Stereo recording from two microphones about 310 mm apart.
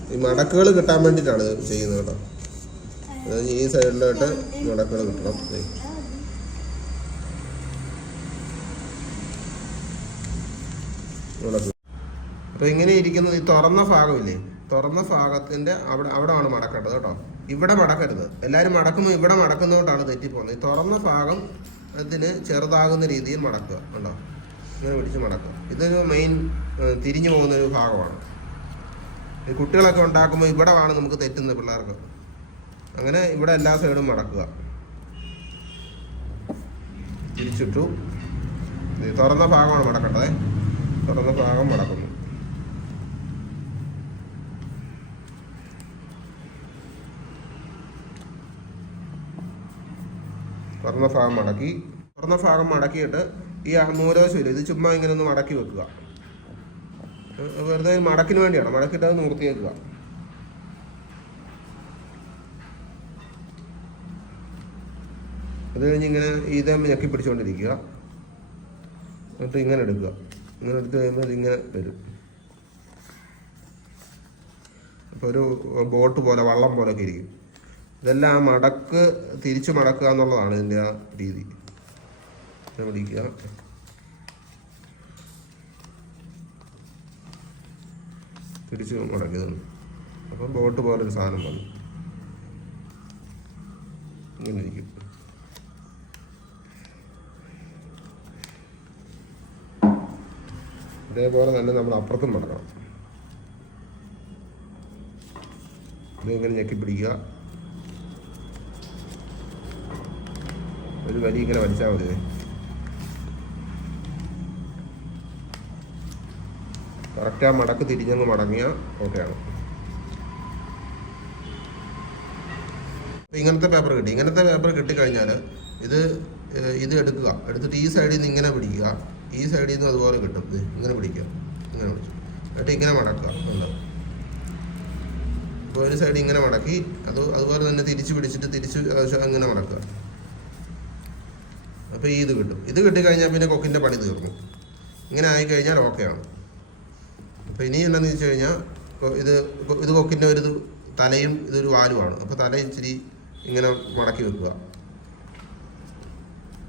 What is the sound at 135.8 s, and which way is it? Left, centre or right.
A man's voice, right.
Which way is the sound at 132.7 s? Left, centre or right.
Right.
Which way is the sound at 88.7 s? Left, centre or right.
Right.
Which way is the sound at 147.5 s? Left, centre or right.
Right.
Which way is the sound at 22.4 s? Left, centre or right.
Right.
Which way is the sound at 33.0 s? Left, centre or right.
Right.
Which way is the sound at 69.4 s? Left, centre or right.
Right.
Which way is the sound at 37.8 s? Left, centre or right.
Right.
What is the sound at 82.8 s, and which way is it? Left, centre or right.
A man's voice, right.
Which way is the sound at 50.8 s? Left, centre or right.
Right.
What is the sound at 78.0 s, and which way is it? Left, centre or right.
A man's voice, right.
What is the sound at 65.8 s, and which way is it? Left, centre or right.
A man's voice, right.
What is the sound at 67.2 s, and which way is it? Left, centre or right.
A man's voice, right.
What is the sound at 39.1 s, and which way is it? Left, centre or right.
A man's voice, right.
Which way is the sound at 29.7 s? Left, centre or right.
Right.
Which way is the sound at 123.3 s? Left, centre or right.
Right.